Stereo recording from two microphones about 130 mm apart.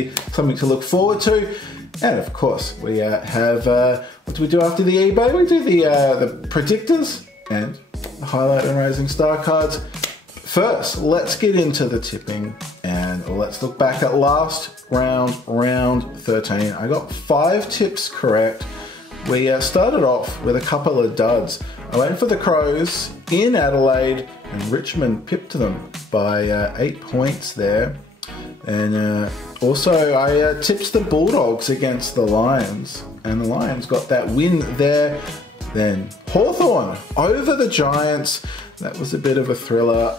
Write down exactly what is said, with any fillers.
something to look forward to. And of course, we uh, have, uh, what do we do after the eBay? We do the, uh, the predictors and the highlight and rising star cards. First, let's get into the tipping and let's look back at last round, round thirteen. I got five tips correct. We uh, started off with a couple of duds. I went for the Crows in Adelaide and Richmond pipped them by uh, eight points there. And uh, also I uh, tipped the Bulldogs against the Lions and the Lions got that win there. Then Hawthorn over the Giants. That was a bit of a thriller.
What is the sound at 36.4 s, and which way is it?
Speech, 35° left (ahead or behind).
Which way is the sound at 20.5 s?
35° left (ahead or behind).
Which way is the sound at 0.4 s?
35° left (ahead or behind).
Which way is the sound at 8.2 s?
30° left (ahead or behind).